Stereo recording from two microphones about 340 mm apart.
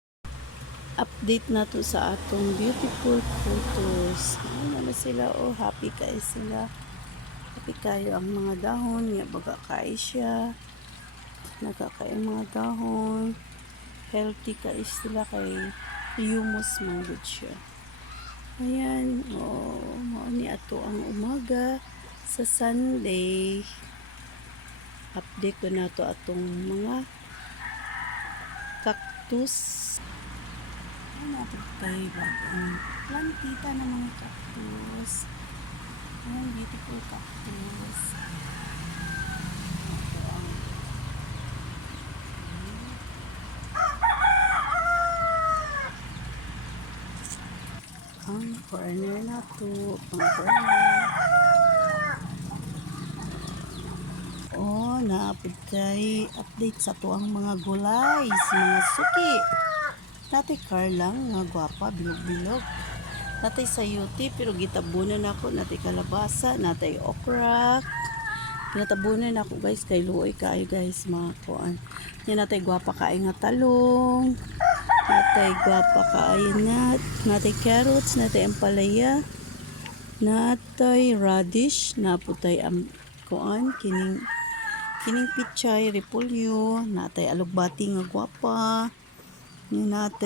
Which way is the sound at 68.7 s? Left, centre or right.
Left.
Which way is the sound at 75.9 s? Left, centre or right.
Left.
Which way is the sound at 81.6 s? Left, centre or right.
Centre.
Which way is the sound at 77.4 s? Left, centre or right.
Left.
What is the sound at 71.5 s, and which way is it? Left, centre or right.
Speech, left.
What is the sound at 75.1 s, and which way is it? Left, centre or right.
Chicken, left.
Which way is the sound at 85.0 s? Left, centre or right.
Left.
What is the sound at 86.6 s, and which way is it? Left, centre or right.
Speech, left.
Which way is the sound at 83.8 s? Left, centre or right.
Left.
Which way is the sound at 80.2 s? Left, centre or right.
Left.